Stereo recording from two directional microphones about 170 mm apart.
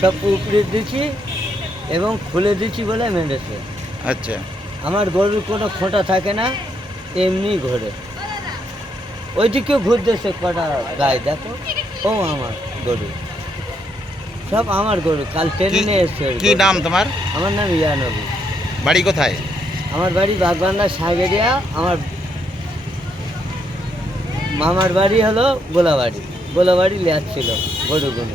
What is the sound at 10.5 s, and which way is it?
Speech, 5° right (ahead or behind).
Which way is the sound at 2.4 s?
30° right (ahead or behind).